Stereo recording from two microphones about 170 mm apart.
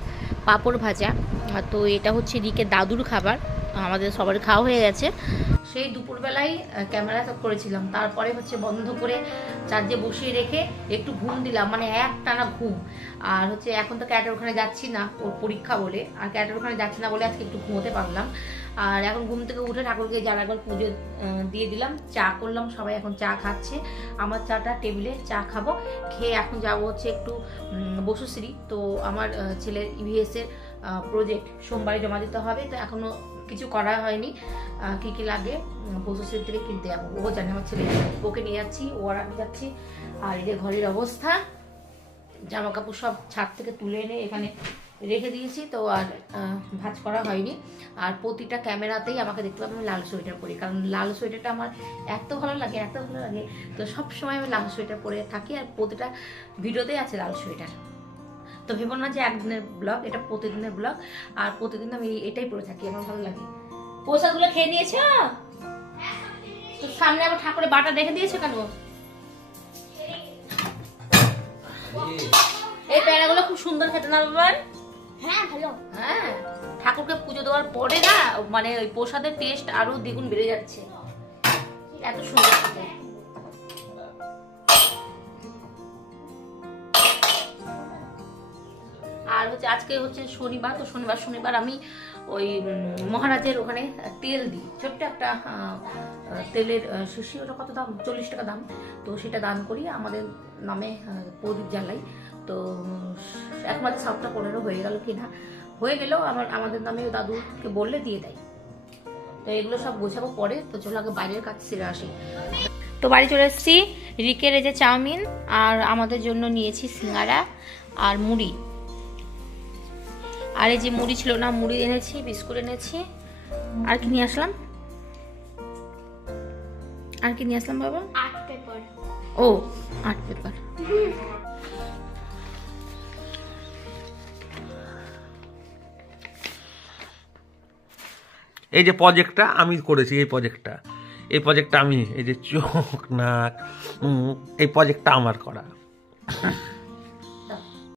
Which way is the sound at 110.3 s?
Centre (ahead or behind).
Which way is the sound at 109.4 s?
15° left (ahead or behind).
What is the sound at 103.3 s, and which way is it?
A woman's voice, 10° right (ahead or behind).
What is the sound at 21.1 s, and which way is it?
Music, 50° right (ahead or behind).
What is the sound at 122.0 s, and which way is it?
A woman's voice, 5° right (ahead or behind).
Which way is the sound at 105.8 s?
10° right (ahead or behind).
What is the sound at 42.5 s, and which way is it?
A woman's voice, centre (ahead or behind).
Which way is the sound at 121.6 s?
15° right (ahead or behind).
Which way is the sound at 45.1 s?
Centre (ahead or behind).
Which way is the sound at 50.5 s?
5° right (ahead or behind).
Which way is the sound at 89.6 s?
Centre (ahead or behind).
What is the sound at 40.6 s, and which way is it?
A woman's voice, 15° left (ahead or behind).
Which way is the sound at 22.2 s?
Centre (ahead or behind).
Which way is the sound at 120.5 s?
Centre (ahead or behind).